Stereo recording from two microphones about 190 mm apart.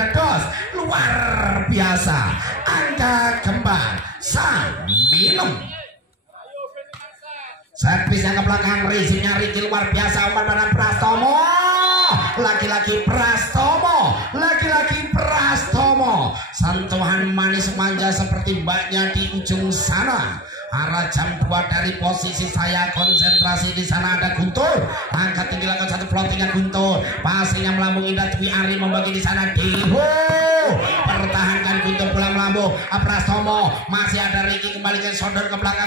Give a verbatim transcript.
Dos, luar biasa. Anda kembar sang minum. Servisnya ke belakang, resimnya Ricky luar biasa. Umpan pada Prastomo. Laki-laki Prastomo, laki-laki Prastomo. Sentuhan manis manja seperti mbaknya di ujung sana. Arah jam dua dari posisi saya, konsentrasi di sana ada Guntur. Angkat tinggi lakukan satu floatingnya Guntur. Passingnya melambung indah, Dwi Ari membagi di sana. Deho pertahankan Guntur bola melambung. Prastomo masih ada Ricky kembali ke sodor ke belakang.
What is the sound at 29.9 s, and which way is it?
Sheep, 20° right (ahead or behind).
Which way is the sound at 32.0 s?
20° right (ahead or behind).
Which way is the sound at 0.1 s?
20° right (ahead or behind).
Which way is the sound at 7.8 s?
20° right (ahead or behind).